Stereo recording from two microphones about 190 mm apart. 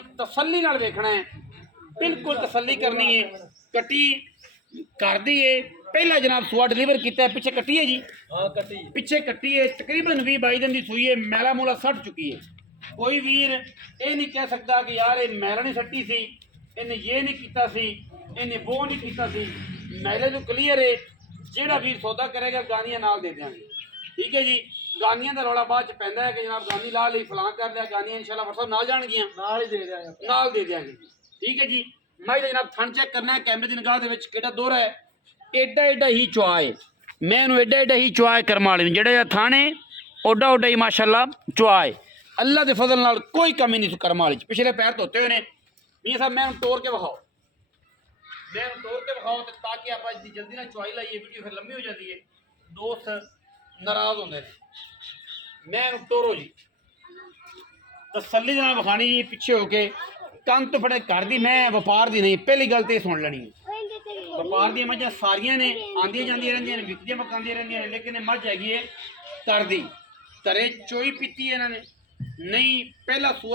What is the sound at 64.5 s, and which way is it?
A man's voice, 35° right (ahead or behind).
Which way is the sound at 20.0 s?
25° right (ahead or behind).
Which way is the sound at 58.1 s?
40° right (ahead or behind).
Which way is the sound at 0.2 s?
25° right (ahead or behind).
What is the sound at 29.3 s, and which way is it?
A man's voice, 15° right (ahead or behind).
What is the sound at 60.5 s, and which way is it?
A man's voice, 50° right (ahead or behind).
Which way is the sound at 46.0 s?
30° right (ahead or behind).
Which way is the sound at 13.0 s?
35° right (ahead or behind).